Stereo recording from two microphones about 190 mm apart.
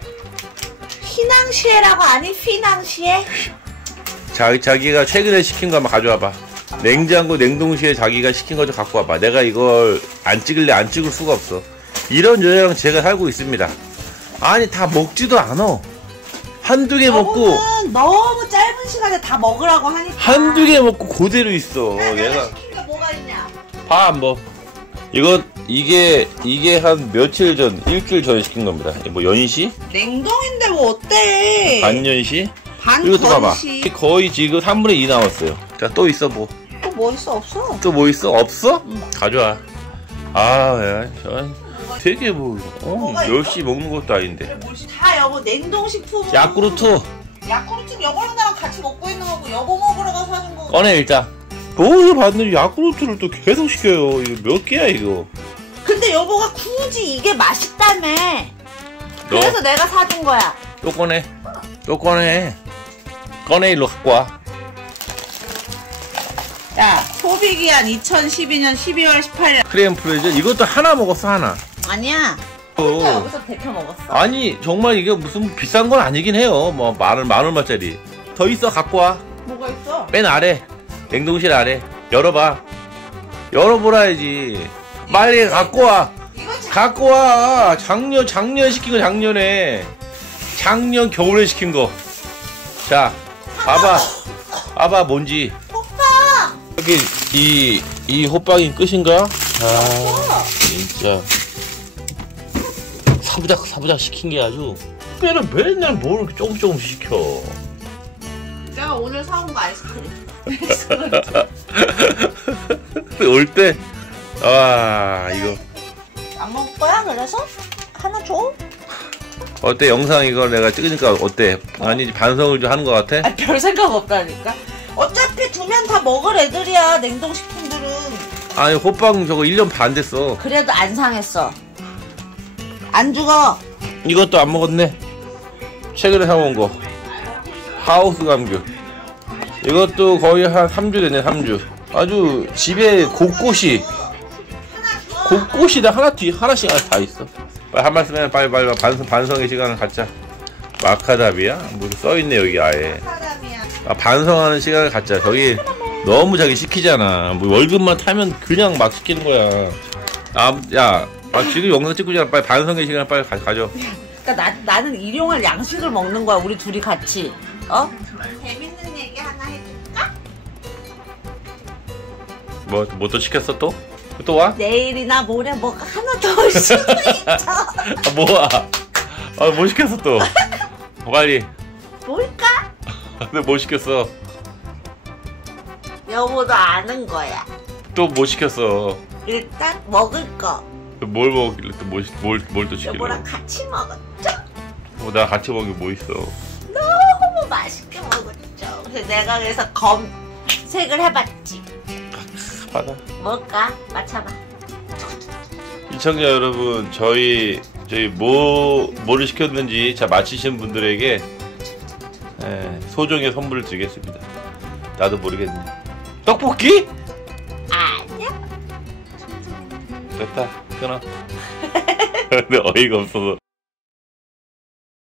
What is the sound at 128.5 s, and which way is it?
Speech, 10° left (ahead or behind).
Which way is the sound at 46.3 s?
50° left (ahead or behind).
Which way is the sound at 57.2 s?
30° left (ahead or behind).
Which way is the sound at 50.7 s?
20° left (ahead or behind).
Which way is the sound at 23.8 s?
30° left (ahead or behind).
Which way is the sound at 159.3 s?
45° left (ahead or behind).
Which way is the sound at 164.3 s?
30° left (ahead or behind).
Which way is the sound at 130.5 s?
25° left (ahead or behind).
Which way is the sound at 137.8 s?
10° left (ahead or behind).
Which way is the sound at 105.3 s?
20° left (ahead or behind).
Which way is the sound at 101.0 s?
40° left (ahead or behind).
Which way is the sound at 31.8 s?
10° left (ahead or behind).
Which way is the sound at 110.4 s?
10° left (ahead or behind).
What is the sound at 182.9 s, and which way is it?
Speech, 5° left (ahead or behind).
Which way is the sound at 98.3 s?
25° left (ahead or behind).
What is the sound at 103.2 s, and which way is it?
Rub, 45° left (ahead or behind).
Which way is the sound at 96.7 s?
10° left (ahead or behind).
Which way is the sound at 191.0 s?
5° left (ahead or behind).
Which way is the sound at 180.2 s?
25° left (ahead or behind).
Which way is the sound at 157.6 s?
30° left (ahead or behind).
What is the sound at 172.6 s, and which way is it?
Speech, 10° left (ahead or behind).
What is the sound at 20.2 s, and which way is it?
Speech, 25° left (ahead or behind).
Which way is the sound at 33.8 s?
5° left (ahead or behind).